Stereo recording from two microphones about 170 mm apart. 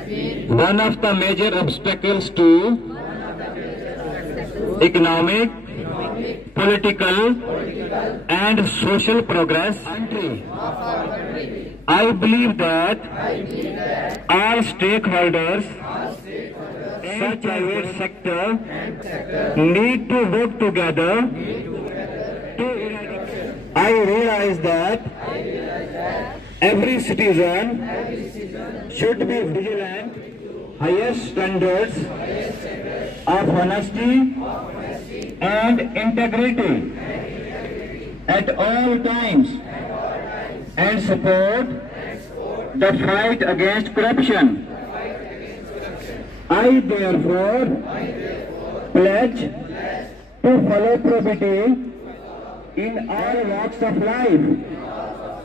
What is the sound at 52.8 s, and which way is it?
A man's voice, 70° right (ahead or behind).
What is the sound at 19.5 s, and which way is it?
A man's voice, 10° left (ahead or behind).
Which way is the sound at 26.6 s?
20° left (ahead or behind).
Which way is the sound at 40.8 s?
25° right (ahead or behind).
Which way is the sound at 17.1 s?
10° left (ahead or behind).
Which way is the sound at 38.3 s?
30° right (ahead or behind).